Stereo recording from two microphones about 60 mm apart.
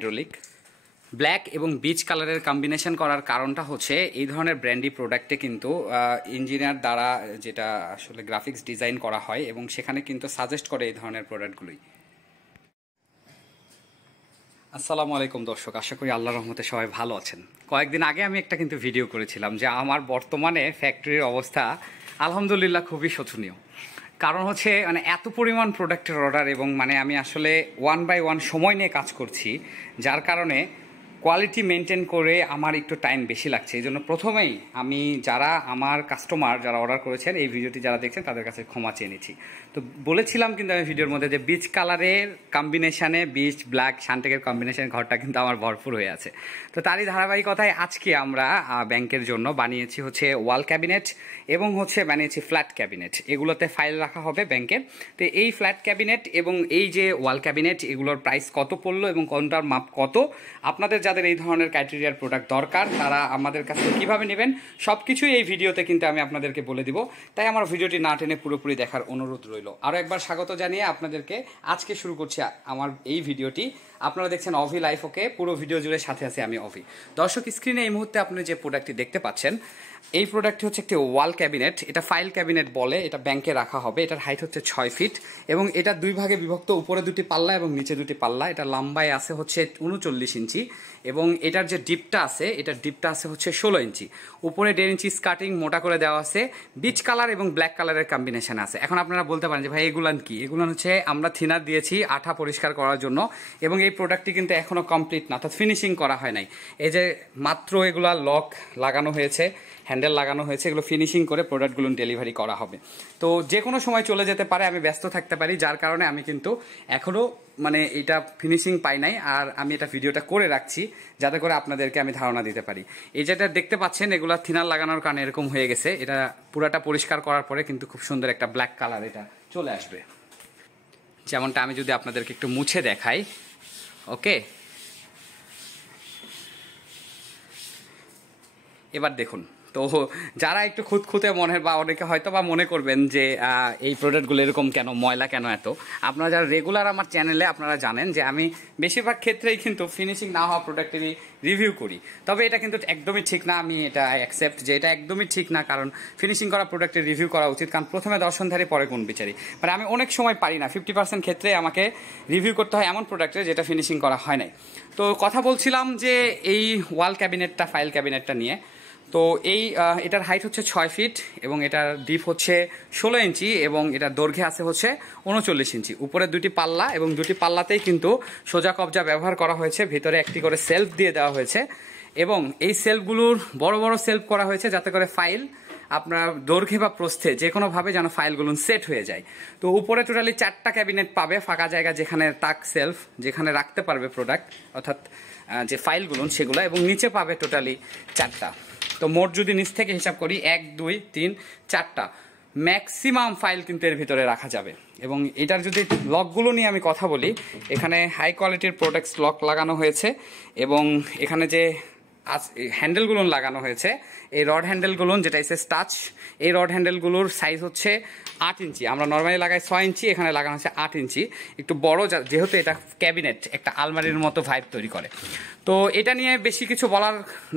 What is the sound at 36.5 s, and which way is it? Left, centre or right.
Speech, right.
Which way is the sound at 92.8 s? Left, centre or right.
Right.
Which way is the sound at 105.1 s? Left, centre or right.
Right.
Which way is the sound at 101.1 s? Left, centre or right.
Right.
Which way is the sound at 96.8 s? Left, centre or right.
Right.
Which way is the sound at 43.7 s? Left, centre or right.
Right.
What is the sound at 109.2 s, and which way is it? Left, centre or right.
A man's voice, centre.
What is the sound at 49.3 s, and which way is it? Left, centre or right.
Speech, right.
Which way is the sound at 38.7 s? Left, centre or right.
Right.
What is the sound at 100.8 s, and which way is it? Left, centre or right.
A man's voice, centre.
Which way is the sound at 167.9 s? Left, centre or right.
Right.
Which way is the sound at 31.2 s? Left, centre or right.
Right.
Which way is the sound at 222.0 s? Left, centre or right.
Right.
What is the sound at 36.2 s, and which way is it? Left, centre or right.
Speech, right.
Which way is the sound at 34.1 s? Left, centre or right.
Right.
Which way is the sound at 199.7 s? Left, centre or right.
Right.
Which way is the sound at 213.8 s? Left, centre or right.
Right.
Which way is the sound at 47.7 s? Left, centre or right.
Right.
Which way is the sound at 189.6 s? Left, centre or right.
Right.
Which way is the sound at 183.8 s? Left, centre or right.
Right.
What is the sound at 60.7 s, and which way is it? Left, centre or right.
Speech, centre.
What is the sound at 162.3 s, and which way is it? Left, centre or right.
Speech, right.